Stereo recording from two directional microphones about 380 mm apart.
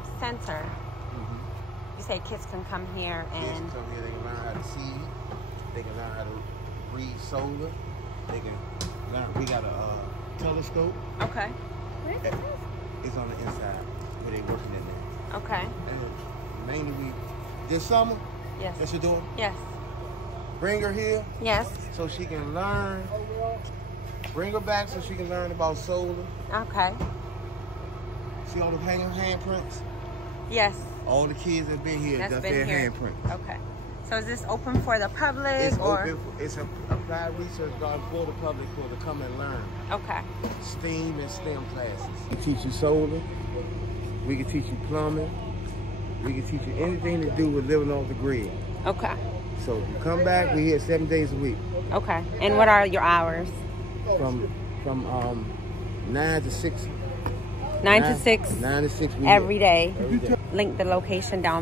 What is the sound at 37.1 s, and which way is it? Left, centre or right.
Speech, centre.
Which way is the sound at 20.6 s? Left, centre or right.
Centre.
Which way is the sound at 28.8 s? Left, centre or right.
Centre.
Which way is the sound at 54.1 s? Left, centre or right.
Right.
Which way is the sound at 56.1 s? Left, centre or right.
Centre.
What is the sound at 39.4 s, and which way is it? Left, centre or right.
Speech, centre.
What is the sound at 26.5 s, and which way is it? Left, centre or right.
Speech, centre.